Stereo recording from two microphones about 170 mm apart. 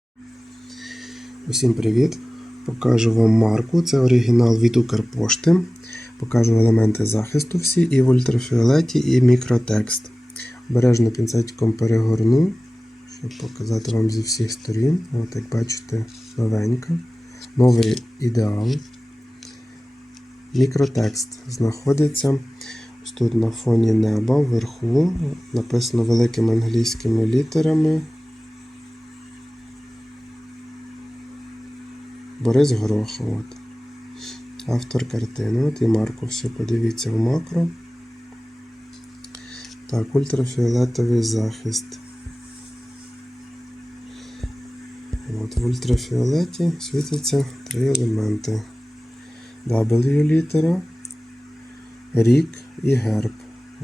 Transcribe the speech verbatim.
Усім привіт! Покажу вам марку, це оригінал від Укрпошти. Покажу елементи захисту всі і в ультрафіолеті, і мікротекст. Обережно пінцетиком перегорну, щоб показати вам зі всіх сторін. От, як бачите, новенька. Новий ідеал. Мікротекст знаходиться ось тут на фоні неба, вверху. Написано великими англійськими літерами. Борис Гроха. От. Автор картини. От і марку все, подивіться в макро. Так, ультрафіолетовий захист. От, в ультрафіолеті світяться три елементи. W літера, рік і герб.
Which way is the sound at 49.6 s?
Centre (ahead or behind).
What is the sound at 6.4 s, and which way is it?
Speech, 15° left (ahead or behind).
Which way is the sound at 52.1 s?
15° left (ahead or behind).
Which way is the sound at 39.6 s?
Centre (ahead or behind).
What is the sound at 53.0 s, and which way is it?
Speech, centre (ahead or behind).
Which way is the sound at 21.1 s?
20° left (ahead or behind).